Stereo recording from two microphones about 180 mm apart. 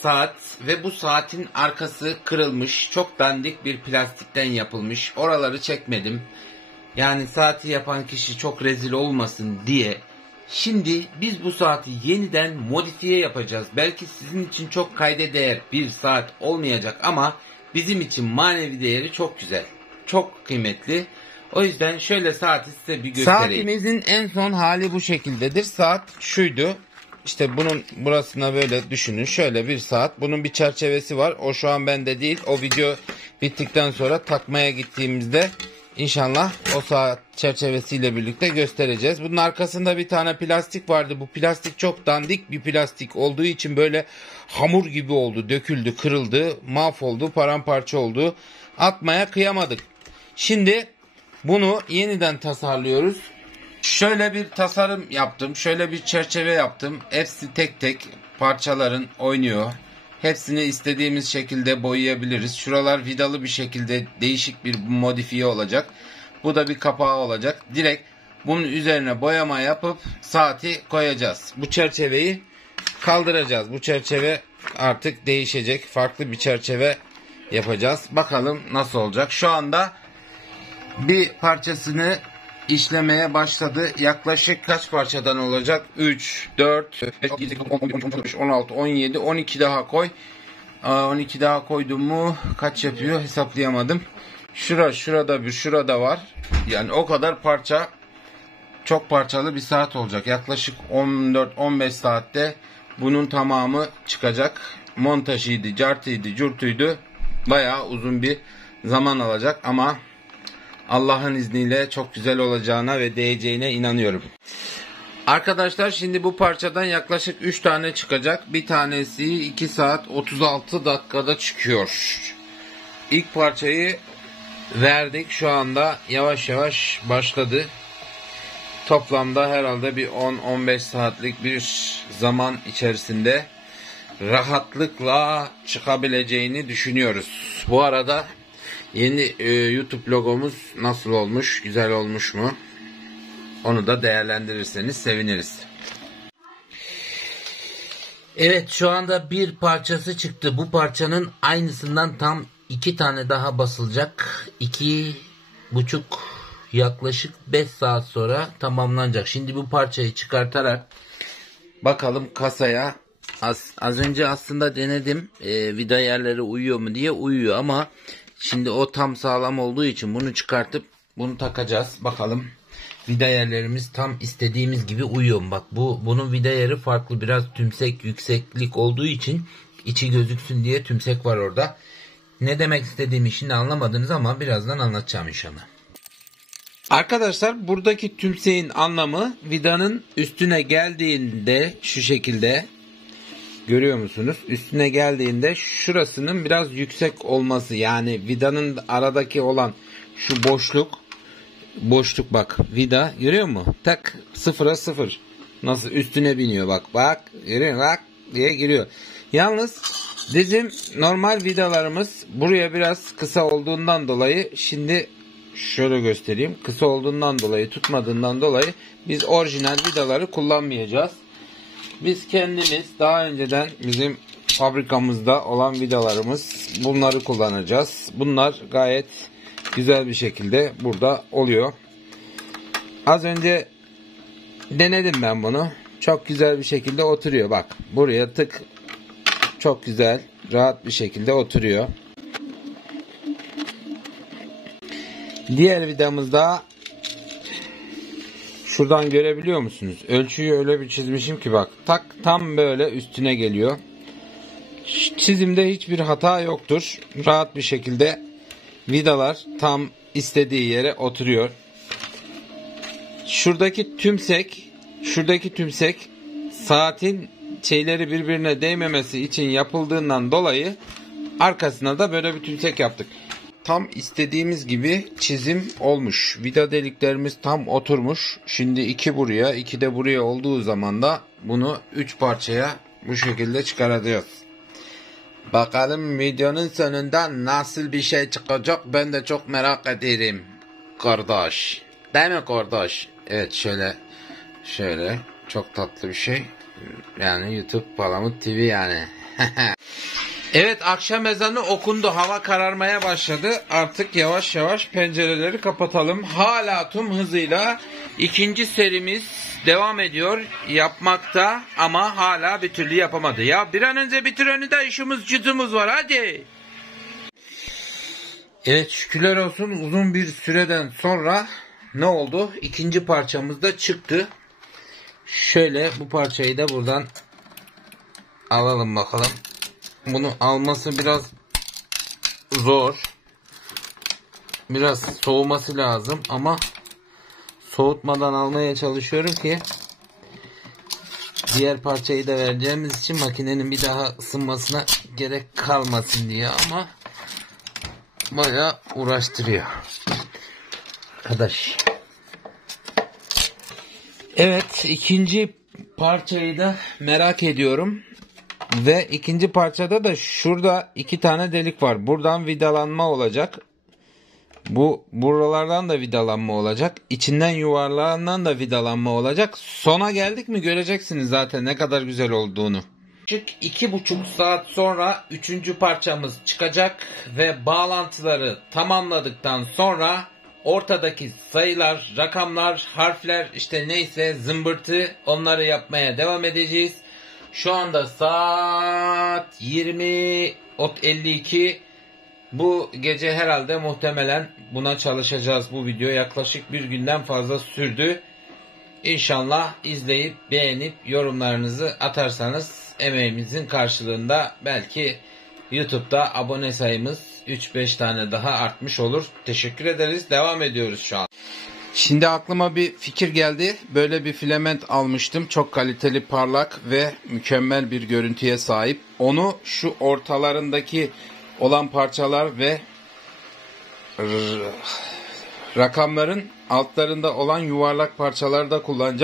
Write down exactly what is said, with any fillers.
saat ve bu saatin arkası kırılmış. Çok dandik bir plastikten yapılmış. Oraları çekmedim. Yani saati yapan kişi çok rezil olmasın diye. Şimdi biz bu saati yeniden modifiye yapacağız. Belki sizin için çok kayda değer bir saat olmayacak ama bizim için manevi değeri çok güzel. Çok kıymetli. O yüzden şöyle saati size bir göstereyim. Saatimizin en son hali bu şekildedir. Saat şuydu. İşte bunun burasına böyle düşünün. Şöyle bir saat. Bunun bir çerçevesi var. O şu an bende değil. O video bittikten sonra takmaya gittiğimizde İnşallah o saat çerçevesiyle birlikte göstereceğiz. Bunun arkasında bir tane plastik vardı. Bu plastik çok dandik bir plastik olduğu için böyle hamur gibi oldu. Döküldü, kırıldı, mahvoldu, paramparça oldu. Atmaya kıyamadık. Şimdi bunu yeniden tasarlıyoruz. Şöyle bir tasarım yaptım. Şöyle bir çerçeve yaptım. Hepsi tek tek parçaların oynuyor. Hepsini istediğimiz şekilde boyayabiliriz. Şuralar vidalı bir şekilde değişik bir modifiye olacak. Bu da bir kapağı olacak. Direkt bunun üzerine boyama yapıp saati koyacağız. Bu çerçeveyi kaldıracağız. Bu çerçeve artık değişecek. Farklı bir çerçeve yapacağız. Bakalım nasıl olacak. Şu anda bir parçasını işlemeye başladı. Yaklaşık kaç parçadan olacak? üç, dört, beş, on altı, on yedi, on iki daha koy. on iki daha koydum mu kaç yapıyor hesaplayamadım. Şura, şurada bir, şurada var. Yani o kadar parça, çok parçalı bir saat olacak. Yaklaşık on dört on beş saatte bunun tamamı çıkacak. Montajıydı, cartıydı, curtuydu. Bayağı uzun bir zaman alacak ama Allah'ın izniyle çok güzel olacağına ve değeceğine inanıyorum. Arkadaşlar şimdi bu parçadan yaklaşık üç tane çıkacak. Bir tanesi iki saat otuz altı dakikada çıkıyor. İlk parçayı verdik. Şu anda yavaş yavaş başladı. Toplamda herhalde bir on on beş saatlik bir zaman içerisinde rahatlıkla çıkabileceğini düşünüyoruz. Bu arada yeni e, YouTube logomuz nasıl olmuş? Güzel olmuş mu? Onu da değerlendirirseniz seviniriz. Evet, şu anda bir parçası çıktı. Bu parçanın aynısından tam iki tane daha basılacak. İki buçuk yaklaşık beş saat sonra tamamlanacak. Şimdi bu parçayı çıkartarak bakalım kasaya. Az, az önce aslında denedim. E, vida yerleri uyuyor mu diye, uyuyor ama şimdi o tam sağlam olduğu için bunu çıkartıp bunu takacağız. Bakalım vida yerlerimiz tam istediğimiz gibi uyuyor mu? Bak bu bunun vida yeri farklı, biraz tümsek, yükseklik olduğu için içi gözüksün diye tümsek var orada. Ne demek istediğimi şimdi anlamadınız ama birazdan anlatacağım inşallah. Arkadaşlar buradaki tümseğin anlamı, vidanın üstüne geldiğinde şu şekilde, görüyor musunuz? Üstüne geldiğinde şurasının biraz yüksek olması, yani vidanın aradaki olan şu boşluk, boşluk bak, vida görüyor musun? Tak sıfıra sıfır. Nasıl üstüne biniyor bak, bak, görüyor musun? Bak diye giriyor. Yalnız bizim normal vidalarımız buraya biraz kısa olduğundan dolayı, şimdi şöyle göstereyim, kısa olduğundan dolayı, tutmadığından dolayı biz orijinal vidaları kullanmayacağız. Biz kendimiz daha önceden bizim fabrikamızda olan vidalarımız, bunları kullanacağız. Bunlar gayet güzel bir şekilde burada oluyor. Az önce Denedim ben bunu. Çok güzel bir şekilde oturuyor. Bak buraya tık. Çok güzel, rahat bir şekilde oturuyor. Diğer vidamızda şuradan görebiliyor musunuz? Ölçüyü öyle bir çizmişim ki bak tak tam böyle üstüne geliyor. Çizimde hiçbir hata yoktur. Rahat bir şekilde vidalar tam istediği yere oturuyor. Şuradaki tümsek, şuradaki tümsek saatin şeyleri birbirine değmemesi için yapıldığından dolayı arkasına da böyle bir tümsek yaptık. Tam istediğimiz gibi çizim olmuş. Vida deliklerimiz tam oturmuş. Şimdi iki buraya, iki de buraya olduğu zaman da bunu üç parçaya bu şekilde çıkaracağız. Bakalım videonun sonunda nasıl bir şey çıkacak, ben de çok merak ederim. Kardeş. Değil mi kardeş? Evet, şöyle şöyle çok tatlı bir şey. Yani YouTube Palamut T V yani. Evet, akşam ezanı okundu. Hava kararmaya başladı. Artık yavaş yavaş pencereleri kapatalım. Hala tüm hızıyla ikinci serimiz devam ediyor yapmakta ama hala bir türlü yapamadı. Ya bir an önce bitir, önünde işimiz cüzümüz var, hadi. Evet, şükürler olsun uzun bir süreden sonra ne oldu? İkinci parçamız da çıktı. Şöyle bu parçayı da buradan alalım bakalım. Bunu alması biraz zor. Biraz soğuması lazım ama soğutmadan almaya çalışıyorum ki diğer parçayı da vereceğimiz için makinenin bir daha ısınmasına gerek kalmasın diye, ama bayağı uğraştırıyor arkadaş. Evet, ikinci parçayı da merak ediyorum. Ve ikinci parçada da şurada iki tane delik var. Buradan vidalanma olacak. Bu buralardan da vidalanma olacak. İçinden yuvarlağından da vidalanma olacak. Sona geldik mi göreceksiniz zaten ne kadar güzel olduğunu. iki buçuk saat sonra üçüncü parçamız çıkacak ve bağlantıları tamamladıktan sonra ortadaki sayılar, rakamlar, harfler, işte neyse zımbırtı, onları yapmaya devam edeceğiz. Şu anda saat yirmi elli iki. Bu gece herhalde muhtemelen buna çalışacağız. Bu video yaklaşık bir günden fazla sürdü. İnşallah izleyip beğenip yorumlarınızı atarsanız emeğimizin karşılığında belki YouTube'da abone sayımız üç beş tane daha artmış olur. Teşekkür ederiz. Devam ediyoruz şu an. Şimdi aklıma bir fikir geldi. Böyle bir filament almıştım. Çok kaliteli, parlak ve mükemmel bir görüntüye sahip. Onu şu ortalarındaki olan parçalar ve rakamların altlarında olan yuvarlak parçalarda kullanacağım.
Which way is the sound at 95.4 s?
Centre (ahead or behind).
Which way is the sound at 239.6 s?
15° left (ahead or behind).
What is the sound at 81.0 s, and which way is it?
Speech, 15° left (ahead or behind).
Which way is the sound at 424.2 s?
Centre (ahead or behind).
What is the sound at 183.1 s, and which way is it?
A man's voice, 5° left (ahead or behind).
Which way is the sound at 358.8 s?
15° left (ahead or behind).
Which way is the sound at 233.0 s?
15° left (ahead or behind).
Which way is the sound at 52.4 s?
20° left (ahead or behind).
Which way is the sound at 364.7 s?
Centre (ahead or behind).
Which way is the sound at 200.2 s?
Centre (ahead or behind).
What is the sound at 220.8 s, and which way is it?
Speech, 25° left (ahead or behind).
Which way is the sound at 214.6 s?
10° left (ahead or behind).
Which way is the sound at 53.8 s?
Centre (ahead or behind).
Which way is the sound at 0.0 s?
10° left (ahead or behind).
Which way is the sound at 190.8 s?
40° left (ahead or behind).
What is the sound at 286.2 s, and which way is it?
Speech, centre (ahead or behind).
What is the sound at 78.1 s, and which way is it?
Speech, 10° left (ahead or behind).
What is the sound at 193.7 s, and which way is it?
Speech, 15° left (ahead or behind).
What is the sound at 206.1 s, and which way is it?
Speech, 20° left (ahead or behind).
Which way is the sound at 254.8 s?
10° right (ahead or behind).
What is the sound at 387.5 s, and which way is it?
Speech, centre (ahead or behind).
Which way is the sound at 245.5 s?
10° right (ahead or behind).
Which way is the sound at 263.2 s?
Centre (ahead or behind).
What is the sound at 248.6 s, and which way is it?
Speech, 15° right (ahead or behind).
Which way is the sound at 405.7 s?
10° left (ahead or behind).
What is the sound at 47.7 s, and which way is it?
Speech, centre (ahead or behind).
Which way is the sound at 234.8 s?
10° left (ahead or behind).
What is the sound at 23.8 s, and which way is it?
A man's voice, 10° left (ahead or behind).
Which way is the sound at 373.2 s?
10° left (ahead or behind).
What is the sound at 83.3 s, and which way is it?
A man's voice, 20° left (ahead or behind).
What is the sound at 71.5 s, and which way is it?
Speech, centre (ahead or behind).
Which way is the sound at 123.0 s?
10° left (ahead or behind).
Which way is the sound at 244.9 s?
Centre (ahead or behind).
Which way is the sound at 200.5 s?
20° left (ahead or behind).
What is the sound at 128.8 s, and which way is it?
Speech, centre (ahead or behind).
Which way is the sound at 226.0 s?
20° left (ahead or behind).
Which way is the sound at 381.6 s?
10° left (ahead or behind).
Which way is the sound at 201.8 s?
50° left (ahead or behind).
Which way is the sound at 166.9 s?
5° left (ahead or behind).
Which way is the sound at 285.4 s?
Centre (ahead or behind).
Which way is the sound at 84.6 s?
10° left (ahead or behind).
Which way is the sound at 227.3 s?
15° left (ahead or behind).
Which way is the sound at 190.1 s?
35° left (ahead or behind).